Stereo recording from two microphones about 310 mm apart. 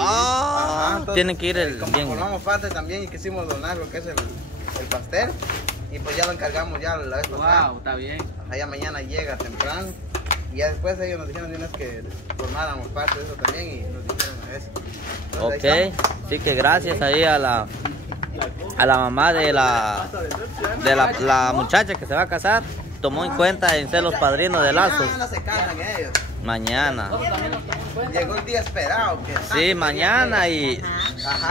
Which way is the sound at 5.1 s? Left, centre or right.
Centre.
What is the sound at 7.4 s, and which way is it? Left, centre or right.
Speech, right.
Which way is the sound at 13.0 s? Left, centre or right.
Centre.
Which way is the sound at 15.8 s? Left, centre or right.
Centre.